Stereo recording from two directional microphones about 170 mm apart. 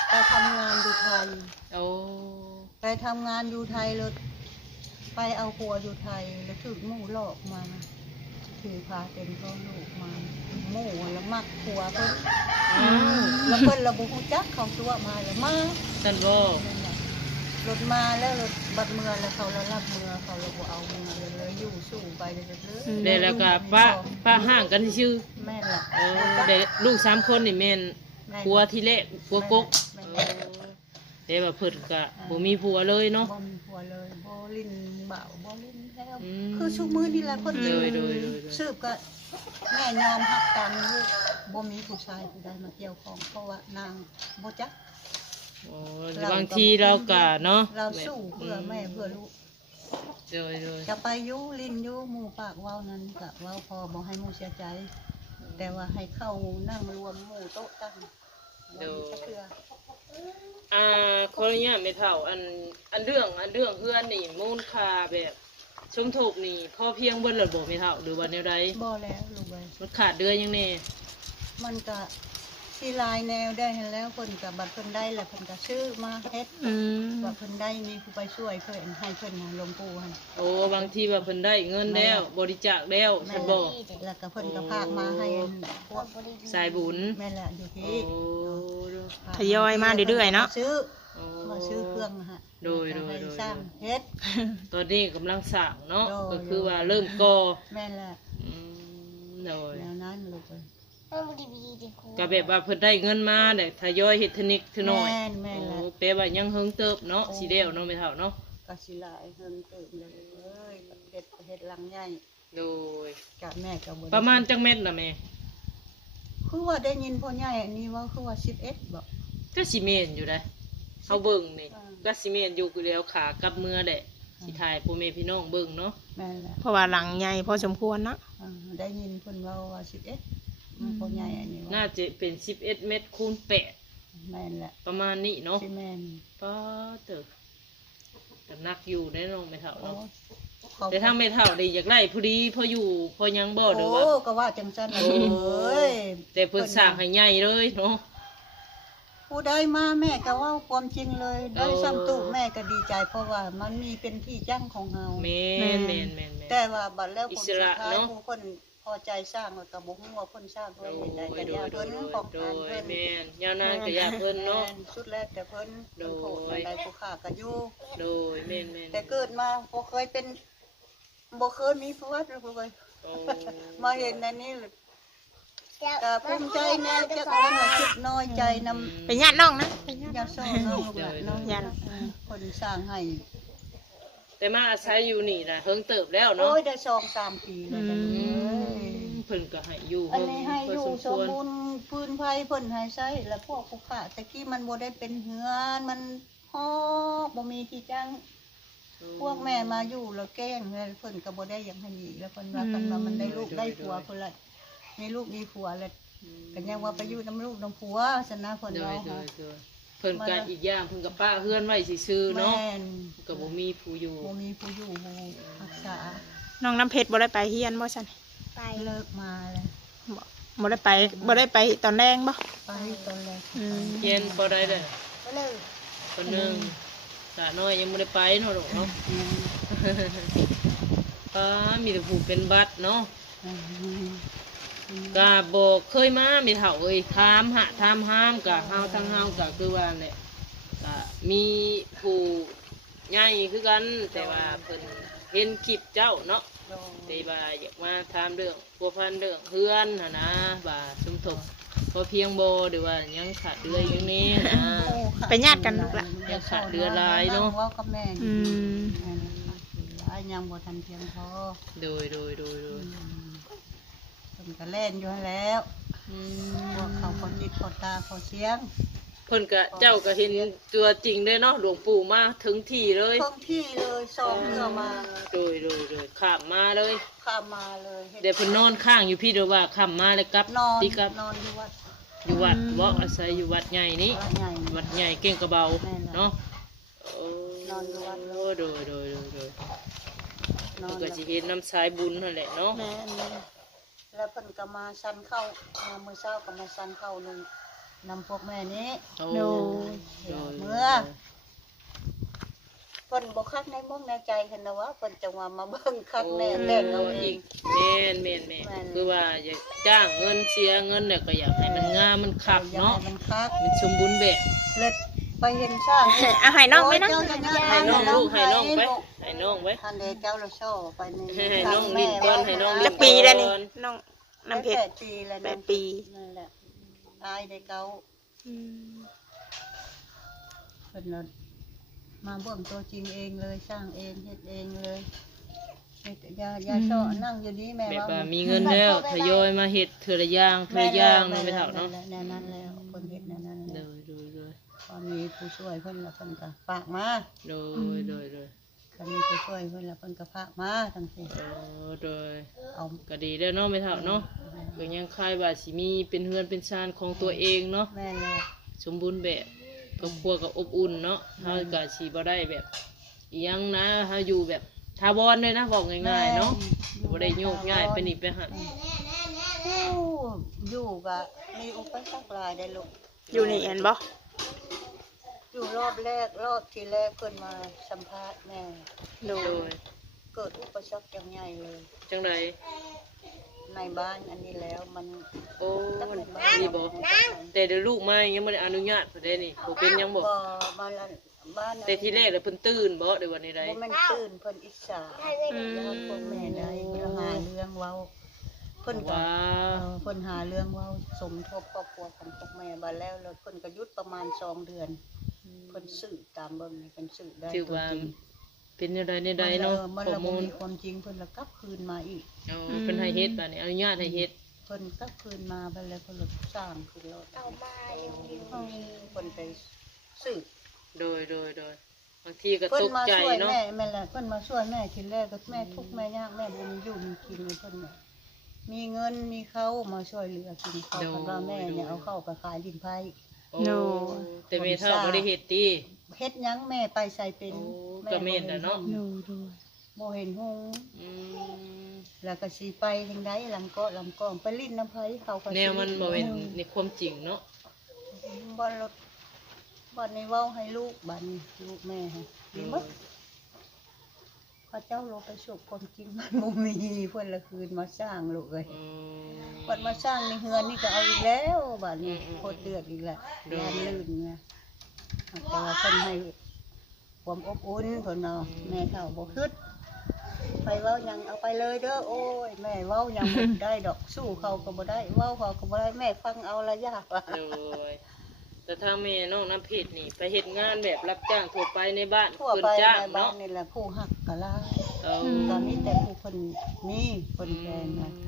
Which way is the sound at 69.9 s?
60° right (ahead or behind).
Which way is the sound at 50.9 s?
Centre (ahead or behind).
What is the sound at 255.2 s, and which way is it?
Speech, 5° right (ahead or behind).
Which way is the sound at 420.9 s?
60° right (ahead or behind).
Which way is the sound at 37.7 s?
55° right (ahead or behind).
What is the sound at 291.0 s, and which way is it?
Speech, 55° right (ahead or behind).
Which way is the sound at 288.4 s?
55° right (ahead or behind).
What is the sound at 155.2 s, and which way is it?
Speech, 55° right (ahead or behind).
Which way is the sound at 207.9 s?
Centre (ahead or behind).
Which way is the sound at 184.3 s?
55° right (ahead or behind).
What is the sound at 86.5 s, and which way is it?
Speech, 60° right (ahead or behind).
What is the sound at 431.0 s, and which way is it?
Speech, 55° right (ahead or behind).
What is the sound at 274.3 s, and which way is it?
Speech, 60° right (ahead or behind).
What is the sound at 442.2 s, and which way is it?
Speech, 5° left (ahead or behind).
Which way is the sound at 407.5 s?
60° right (ahead or behind).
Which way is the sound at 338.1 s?
55° right (ahead or behind).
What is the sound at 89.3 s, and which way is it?
Speech, centre (ahead or behind).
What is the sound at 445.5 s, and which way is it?
Speech, 55° right (ahead or behind).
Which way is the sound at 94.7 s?
60° right (ahead or behind).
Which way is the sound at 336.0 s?
5° left (ahead or behind).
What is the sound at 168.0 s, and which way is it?
Speech, 55° right (ahead or behind).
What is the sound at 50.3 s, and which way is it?
Speech, 60° right (ahead or behind).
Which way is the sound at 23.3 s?
55° right (ahead or behind).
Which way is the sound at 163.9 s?
55° right (ahead or behind).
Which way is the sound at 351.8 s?
55° right (ahead or behind).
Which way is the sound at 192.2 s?
Centre (ahead or behind).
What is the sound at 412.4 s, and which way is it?
Speech, 60° right (ahead or behind).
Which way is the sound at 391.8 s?
55° right (ahead or behind).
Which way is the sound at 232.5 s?
55° right (ahead or behind).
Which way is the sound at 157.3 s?
55° right (ahead or behind).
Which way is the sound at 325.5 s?
5° right (ahead or behind).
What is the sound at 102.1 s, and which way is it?
Speech, 60° right (ahead or behind).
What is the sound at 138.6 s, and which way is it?
A woman's voice, 60° right (ahead or behind).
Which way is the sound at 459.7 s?
Centre (ahead or behind).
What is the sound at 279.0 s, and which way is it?
Speech, 60° right (ahead or behind).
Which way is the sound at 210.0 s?
60° right (ahead or behind).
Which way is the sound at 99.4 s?
55° right (ahead or behind).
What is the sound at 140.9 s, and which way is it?
Speech, 55° right (ahead or behind).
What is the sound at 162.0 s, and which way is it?
Speech, 55° right (ahead or behind).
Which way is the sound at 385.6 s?
55° right (ahead or behind).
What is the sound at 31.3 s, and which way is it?
Speech, 55° right (ahead or behind).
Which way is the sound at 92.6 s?
60° right (ahead or behind).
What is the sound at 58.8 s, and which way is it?
Speech, 55° right (ahead or behind).